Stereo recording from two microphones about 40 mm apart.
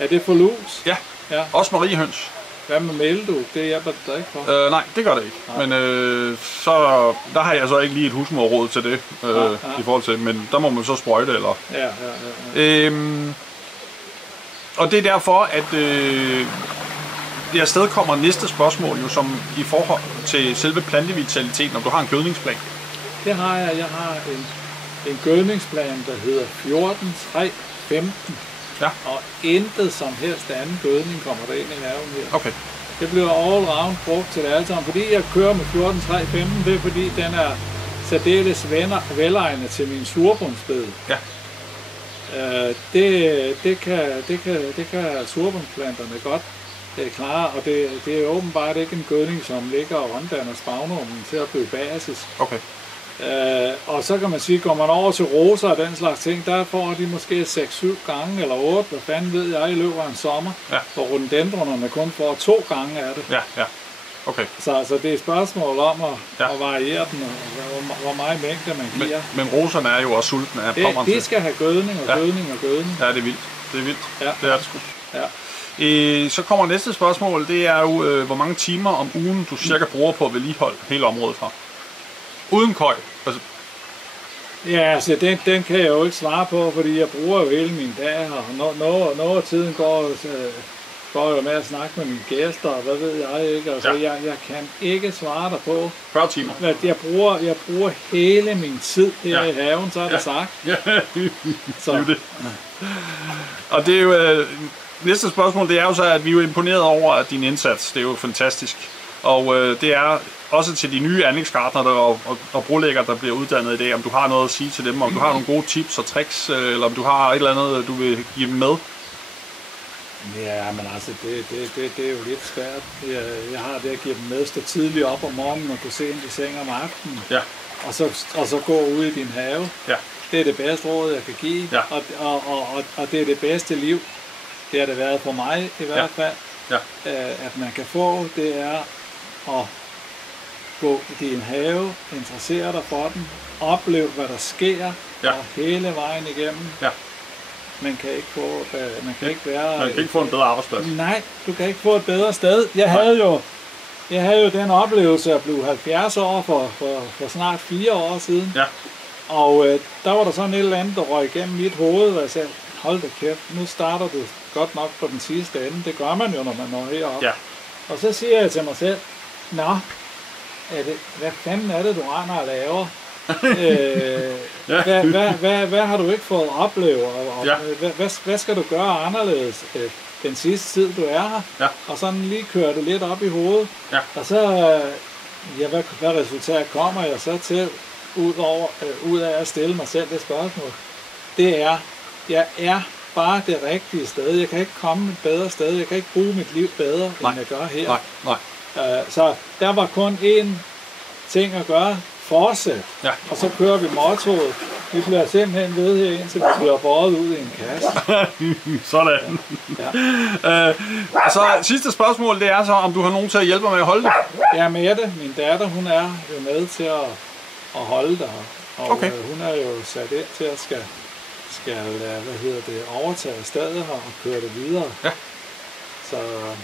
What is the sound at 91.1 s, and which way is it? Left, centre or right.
Speech, centre.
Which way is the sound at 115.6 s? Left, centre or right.
Centre.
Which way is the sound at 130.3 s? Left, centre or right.
Centre.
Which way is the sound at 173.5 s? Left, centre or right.
Centre.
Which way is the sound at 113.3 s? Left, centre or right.
Centre.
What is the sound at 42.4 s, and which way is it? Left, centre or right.
Speech, centre.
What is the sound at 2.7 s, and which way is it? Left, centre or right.
Speech, centre.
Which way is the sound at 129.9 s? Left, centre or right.
Centre.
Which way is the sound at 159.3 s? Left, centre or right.
Centre.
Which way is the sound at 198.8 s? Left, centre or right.
Centre.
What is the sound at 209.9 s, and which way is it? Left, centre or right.
Speech, centre.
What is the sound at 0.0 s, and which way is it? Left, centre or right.
Speech, centre.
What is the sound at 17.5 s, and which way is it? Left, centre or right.
Speech, centre.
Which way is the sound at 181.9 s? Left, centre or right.
Centre.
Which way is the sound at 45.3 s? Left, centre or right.
Centre.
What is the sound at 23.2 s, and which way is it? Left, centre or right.
Speech, centre.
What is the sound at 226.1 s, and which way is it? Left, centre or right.
Speech, centre.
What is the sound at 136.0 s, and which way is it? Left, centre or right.
Speech, centre.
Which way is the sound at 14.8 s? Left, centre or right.
Centre.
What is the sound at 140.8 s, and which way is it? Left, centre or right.
Speech, centre.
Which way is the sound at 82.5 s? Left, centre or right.
Centre.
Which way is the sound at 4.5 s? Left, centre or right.
Centre.